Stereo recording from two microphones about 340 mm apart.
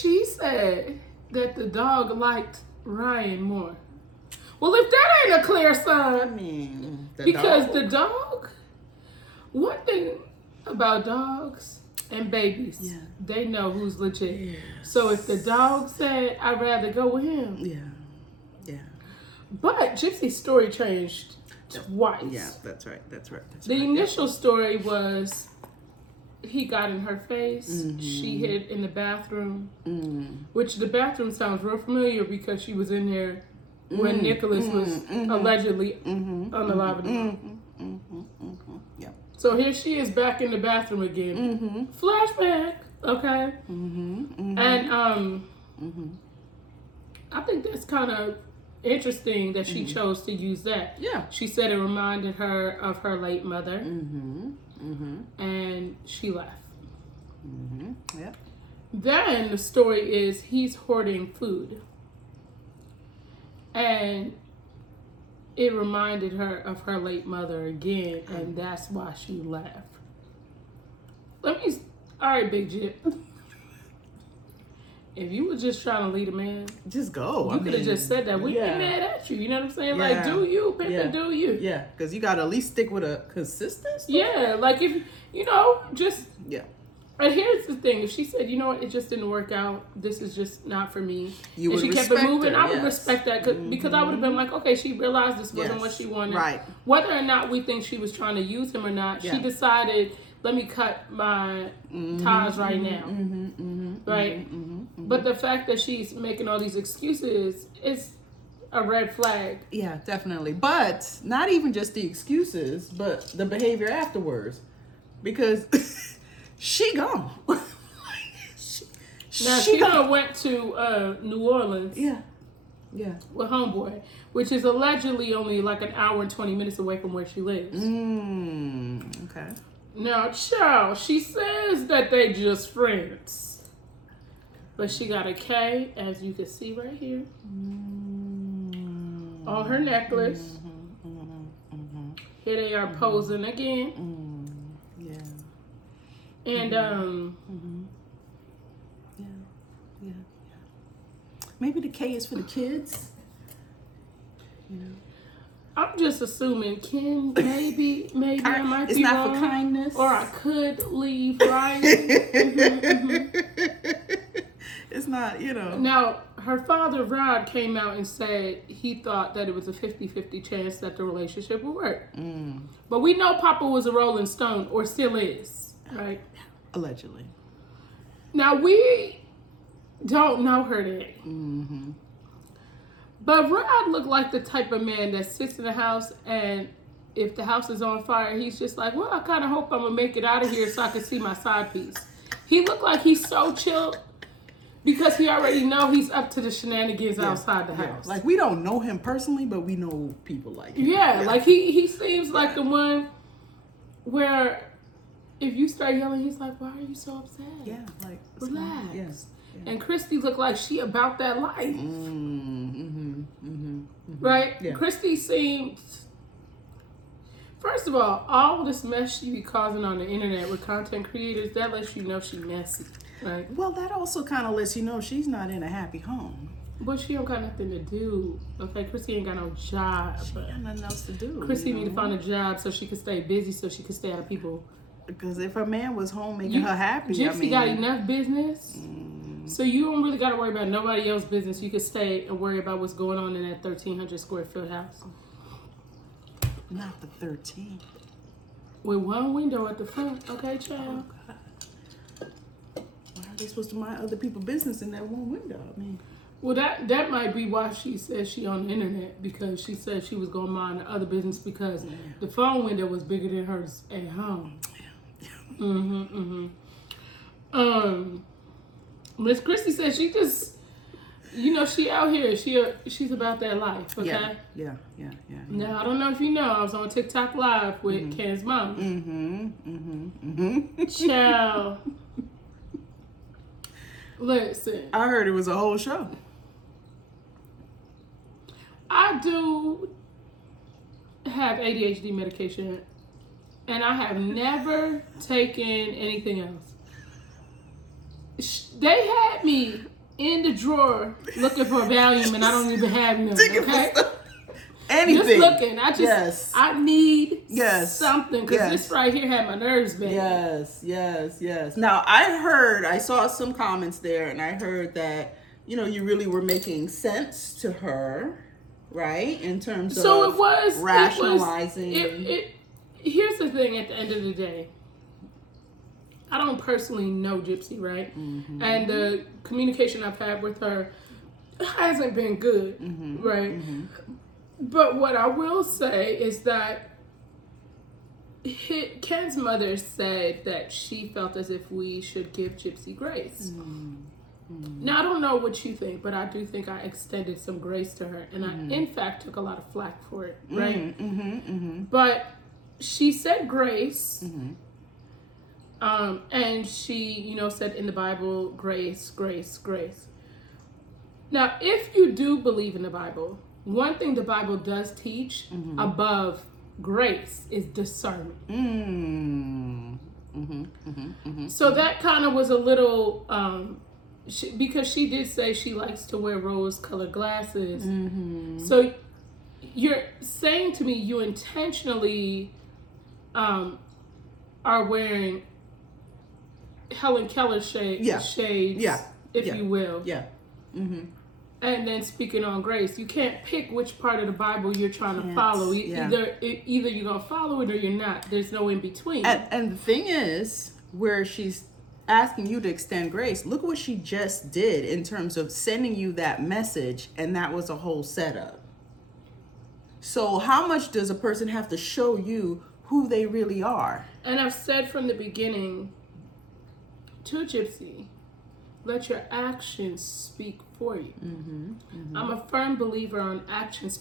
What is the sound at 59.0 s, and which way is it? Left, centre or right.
A woman's voice, centre.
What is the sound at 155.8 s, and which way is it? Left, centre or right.
A woman's voice, centre.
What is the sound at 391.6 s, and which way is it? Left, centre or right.
A woman's voice, centre.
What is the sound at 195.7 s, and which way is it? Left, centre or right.
Speech, centre.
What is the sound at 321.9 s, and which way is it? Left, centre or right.
Speech, centre.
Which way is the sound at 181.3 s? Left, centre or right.
Centre.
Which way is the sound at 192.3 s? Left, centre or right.
Centre.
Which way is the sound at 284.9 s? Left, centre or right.
Centre.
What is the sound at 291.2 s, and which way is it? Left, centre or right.
A woman's voice, centre.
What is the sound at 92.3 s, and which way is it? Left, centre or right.
A woman's voice, centre.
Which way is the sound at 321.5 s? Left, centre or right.
Centre.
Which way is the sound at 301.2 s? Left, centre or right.
Centre.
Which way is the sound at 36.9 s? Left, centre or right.
Centre.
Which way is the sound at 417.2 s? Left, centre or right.
Centre.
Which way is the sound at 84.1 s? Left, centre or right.
Centre.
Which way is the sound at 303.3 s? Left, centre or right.
Centre.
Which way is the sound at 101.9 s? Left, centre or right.
Centre.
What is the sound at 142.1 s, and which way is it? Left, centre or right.
Speech, centre.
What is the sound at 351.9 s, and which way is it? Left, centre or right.
Speech, centre.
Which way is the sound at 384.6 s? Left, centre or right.
Centre.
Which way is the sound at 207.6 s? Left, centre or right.
Centre.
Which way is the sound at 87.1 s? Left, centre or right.
Centre.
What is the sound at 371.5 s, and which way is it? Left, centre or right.
Speech, centre.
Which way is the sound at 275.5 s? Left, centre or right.
Centre.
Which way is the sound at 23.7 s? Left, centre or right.
Centre.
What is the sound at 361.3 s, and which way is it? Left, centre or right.
Speech, centre.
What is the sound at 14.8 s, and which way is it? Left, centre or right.
Speech, centre.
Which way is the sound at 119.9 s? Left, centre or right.
Centre.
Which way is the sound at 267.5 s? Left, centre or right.
Centre.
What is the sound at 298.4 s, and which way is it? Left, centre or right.
A woman's voice, centre.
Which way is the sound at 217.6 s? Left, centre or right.
Centre.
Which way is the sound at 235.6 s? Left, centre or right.
Centre.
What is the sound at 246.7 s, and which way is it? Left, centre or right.
A woman's voice, centre.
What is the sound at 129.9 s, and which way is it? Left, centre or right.
Speech, centre.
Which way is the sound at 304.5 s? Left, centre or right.
Centre.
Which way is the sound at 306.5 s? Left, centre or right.
Centre.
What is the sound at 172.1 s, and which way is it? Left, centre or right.
A woman's voice, centre.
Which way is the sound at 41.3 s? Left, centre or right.
Centre.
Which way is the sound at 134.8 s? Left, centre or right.
Centre.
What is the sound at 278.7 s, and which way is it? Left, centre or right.
Speech, centre.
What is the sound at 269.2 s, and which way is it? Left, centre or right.
Speech, centre.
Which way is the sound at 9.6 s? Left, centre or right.
Centre.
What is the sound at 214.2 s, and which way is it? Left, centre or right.
Speech, centre.